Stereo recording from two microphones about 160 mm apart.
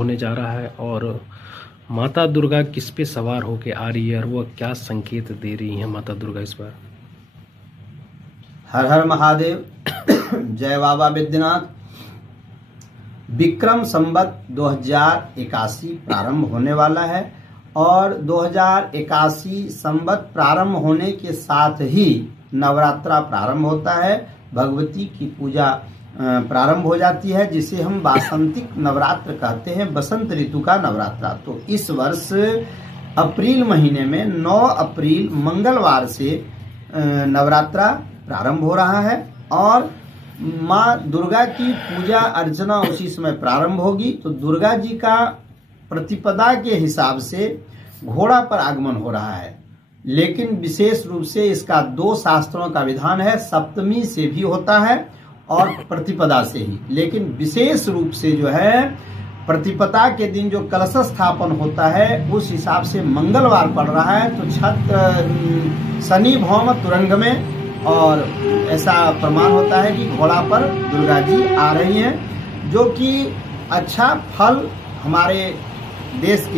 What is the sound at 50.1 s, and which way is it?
Speech, 15° right (ahead or behind).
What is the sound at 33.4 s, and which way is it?
Speech, 15° right (ahead or behind).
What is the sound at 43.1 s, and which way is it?
Speech, 15° right (ahead or behind).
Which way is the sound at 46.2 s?
15° right (ahead or behind).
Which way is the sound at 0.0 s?
5° right (ahead or behind).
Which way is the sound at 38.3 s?
20° right (ahead or behind).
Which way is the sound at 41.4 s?
5° right (ahead or behind).